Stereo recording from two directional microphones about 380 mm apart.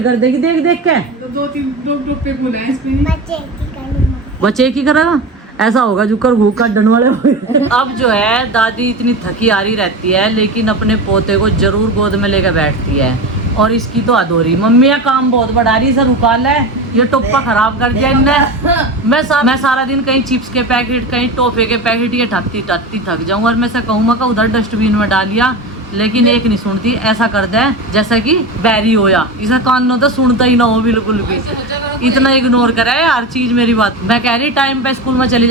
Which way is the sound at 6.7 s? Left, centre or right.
Right.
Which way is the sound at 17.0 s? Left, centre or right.
Centre.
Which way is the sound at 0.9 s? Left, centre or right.
Right.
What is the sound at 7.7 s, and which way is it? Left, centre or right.
A woman's voice, centre.